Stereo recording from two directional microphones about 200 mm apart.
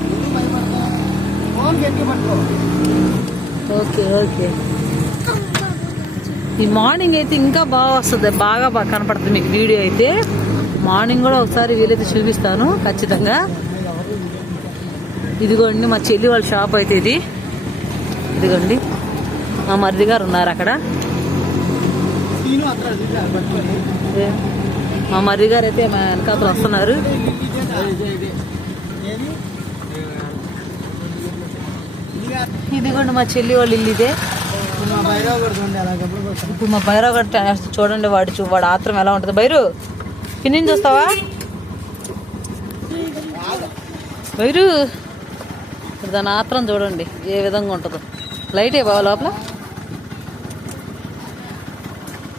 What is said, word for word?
Okay okay ఈ morning అయితే ఇంకా బాగా వస్తుంది, బాగా బాగా కనపడుతుంది మీకు వీడియో అయితే. మార్నింగ్ కూడా ఒకసారి వీలైతే చూపిస్తాను ఖచ్చితంగా. ఇదిగోండి మా చెల్లి వాళ్ళ షాప్ అయితే ఇది. ఇదిగోండి మా మరిది గారు ఉన్నారు అక్కడ. మా మరిది గారు అయితే మా వెనకాతలు వస్తున్నారు. ఇదిగోండి మా చెల్లి వాళ్ళు ఇల్లు ఇదే. ఇప్పుడు మా భైరవ్ గారు చూడండి, వాడు చూ వాడు ఆత్రం ఎలా ఉంటుంది. భైరు పిన్ని చూస్తావా? భైరు దాని ఆత్రం చూడండి ఏ విధంగా ఉంటుందో. లైట్ ఏ బావ లోపల.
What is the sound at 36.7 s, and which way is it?
Speech, centre (ahead or behind).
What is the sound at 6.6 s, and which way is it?
Speech, 15° left (ahead or behind).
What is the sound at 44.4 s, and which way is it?
Speech, centre (ahead or behind).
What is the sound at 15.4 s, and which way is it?
Speech, 20° left (ahead or behind).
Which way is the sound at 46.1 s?
5° right (ahead or behind).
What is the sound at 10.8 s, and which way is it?
Speech, 10° left (ahead or behind).